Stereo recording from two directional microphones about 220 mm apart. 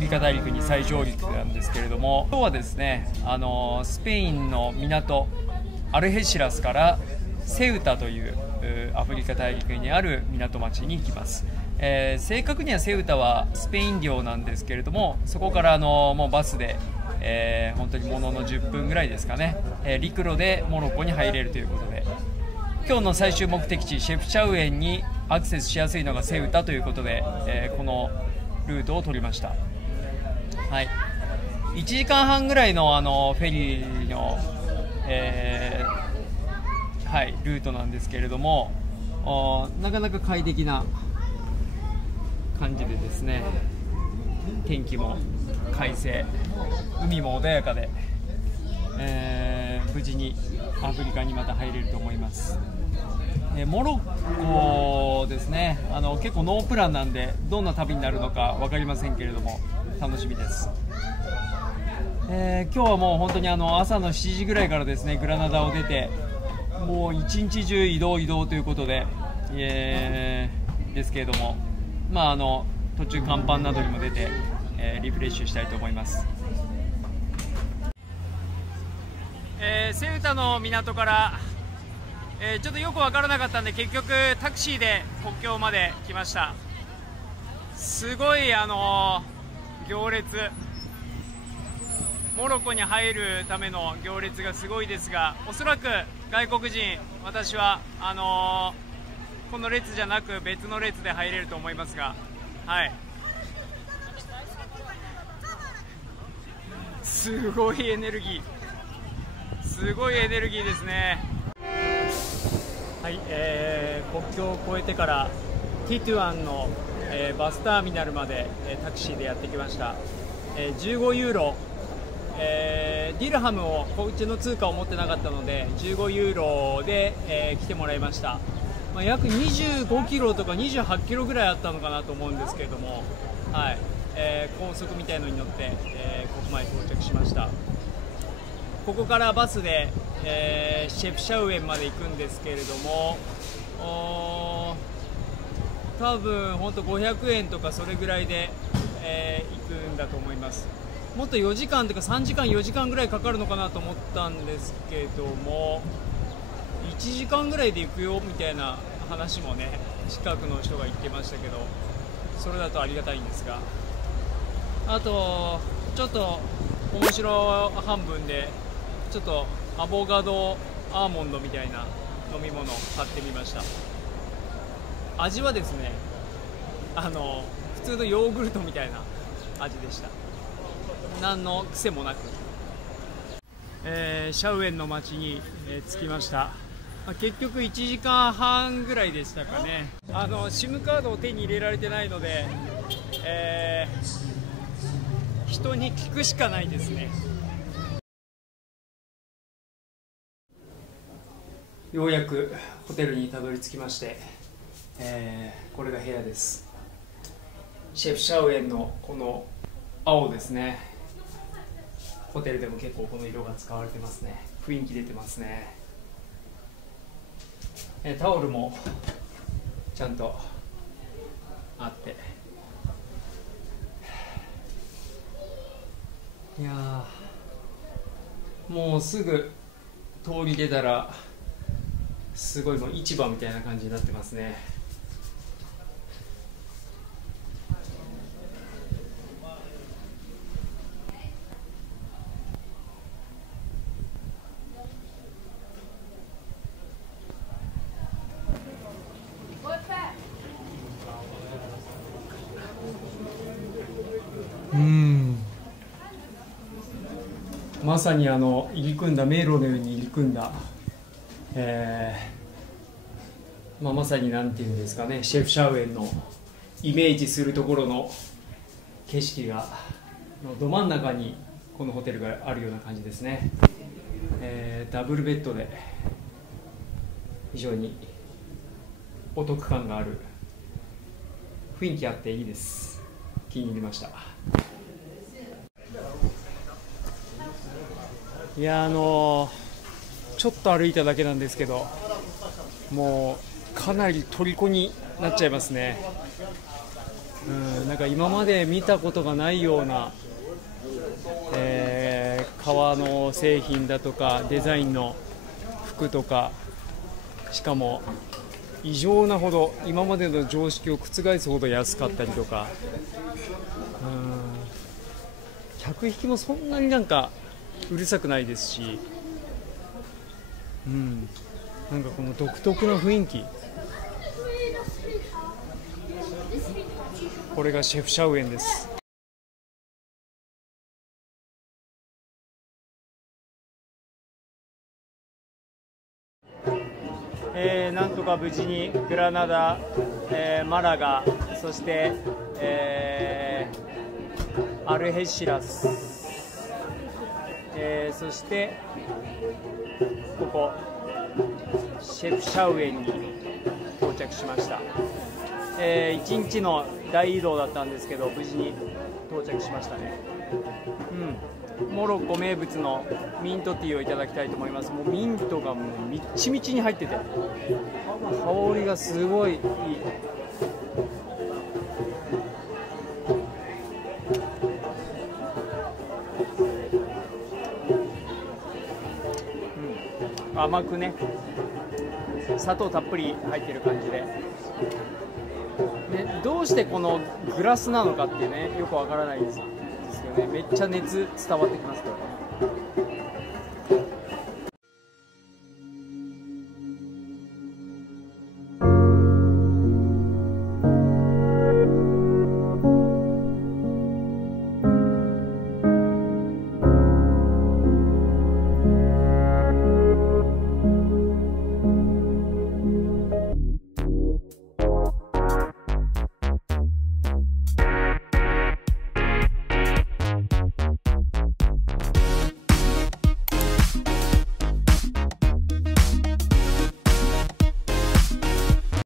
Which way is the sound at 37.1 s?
Centre (ahead or behind).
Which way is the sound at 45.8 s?
Centre (ahead or behind).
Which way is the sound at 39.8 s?
20° right (ahead or behind).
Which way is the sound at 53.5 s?
Centre (ahead or behind).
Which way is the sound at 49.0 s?
5° right (ahead or behind).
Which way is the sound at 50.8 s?
Centre (ahead or behind).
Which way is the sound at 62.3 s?
Centre (ahead or behind).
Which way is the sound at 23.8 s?
Centre (ahead or behind).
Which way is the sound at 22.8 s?
Centre (ahead or behind).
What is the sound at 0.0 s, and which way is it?
Speech, centre (ahead or behind).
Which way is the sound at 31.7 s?
Centre (ahead or behind).